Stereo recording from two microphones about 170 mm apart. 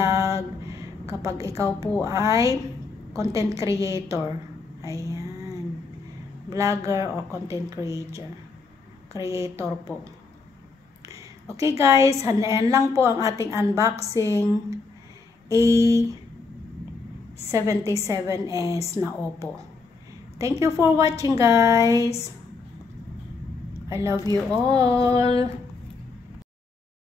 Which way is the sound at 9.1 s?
20° right (ahead or behind).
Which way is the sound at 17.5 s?
15° right (ahead or behind).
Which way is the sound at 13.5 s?
15° right (ahead or behind).